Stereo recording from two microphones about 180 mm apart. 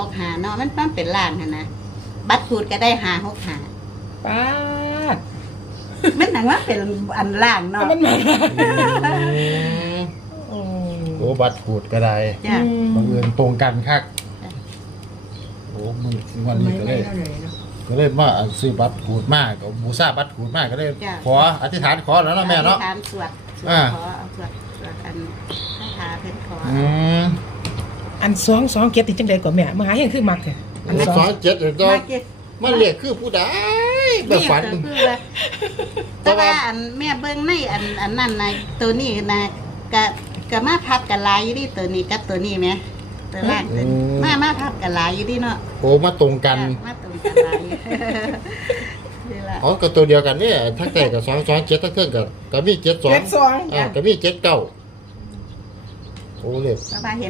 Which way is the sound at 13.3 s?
65° right (ahead or behind).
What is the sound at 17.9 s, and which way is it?
A man's voice, 75° right (ahead or behind).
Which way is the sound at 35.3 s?
40° left (ahead or behind).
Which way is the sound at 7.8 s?
30° left (ahead or behind).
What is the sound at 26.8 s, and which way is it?
A man's voice, 75° right (ahead or behind).